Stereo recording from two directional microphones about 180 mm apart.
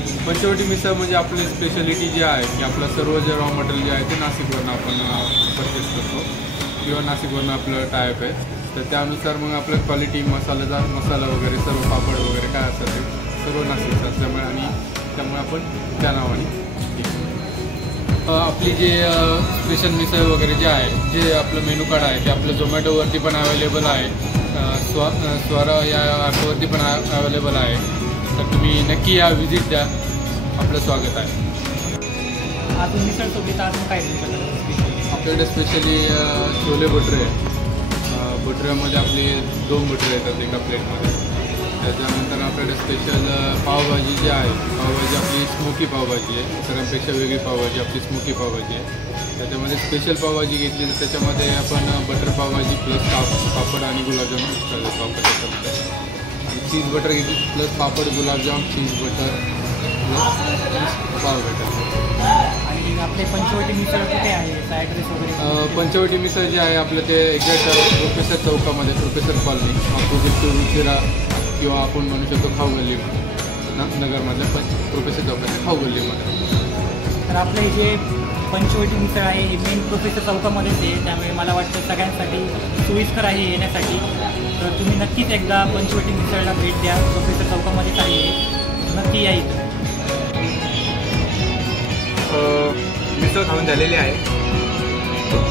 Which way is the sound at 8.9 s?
15° left (ahead or behind).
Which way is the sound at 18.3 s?
10° left (ahead or behind).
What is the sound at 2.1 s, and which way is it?
Speech, 10° left (ahead or behind).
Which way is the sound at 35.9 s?
20° left (ahead or behind).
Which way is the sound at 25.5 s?
10° left (ahead or behind).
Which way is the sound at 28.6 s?
10° left (ahead or behind).